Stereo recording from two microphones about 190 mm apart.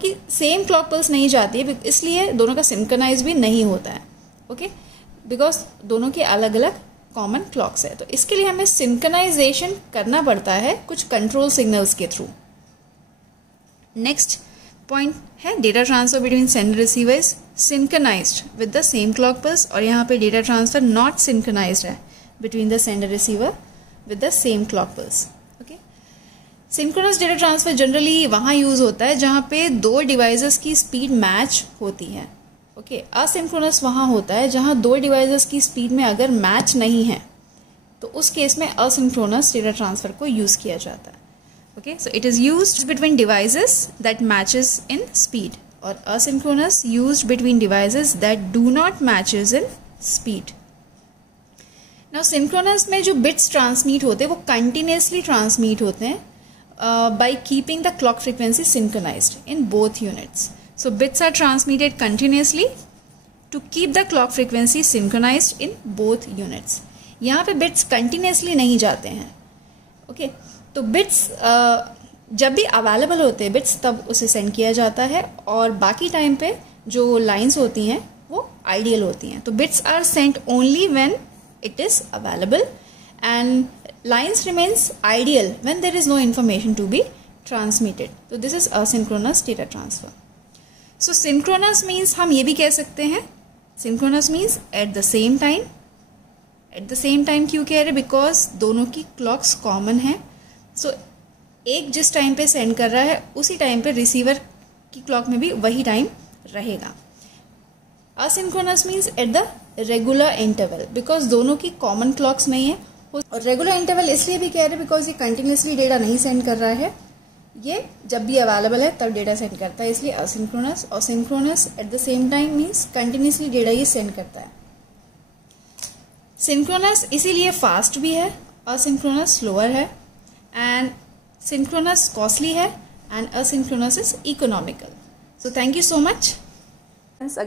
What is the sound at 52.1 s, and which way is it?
A woman's voice, 35° right (ahead or behind).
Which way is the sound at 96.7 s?
40° right (ahead or behind).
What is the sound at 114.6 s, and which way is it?
A woman's voice, 20° right (ahead or behind).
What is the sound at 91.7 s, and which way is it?
A woman's voice, 35° right (ahead or behind).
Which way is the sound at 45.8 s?
35° right (ahead or behind).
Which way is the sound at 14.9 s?
50° right (ahead or behind).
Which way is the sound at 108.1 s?
35° right (ahead or behind).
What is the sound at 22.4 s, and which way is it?
A woman's voice, 35° right (ahead or behind).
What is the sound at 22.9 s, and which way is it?
A woman's voice, 35° right (ahead or behind).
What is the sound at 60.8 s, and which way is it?
A woman's voice, 45° right (ahead or behind).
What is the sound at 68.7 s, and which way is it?
A woman's voice, 35° right (ahead or behind).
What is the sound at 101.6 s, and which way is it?
A woman's voice, 35° right (ahead or behind).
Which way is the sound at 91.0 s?
40° right (ahead or behind).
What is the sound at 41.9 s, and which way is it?
A woman's voice, 50° right (ahead or behind).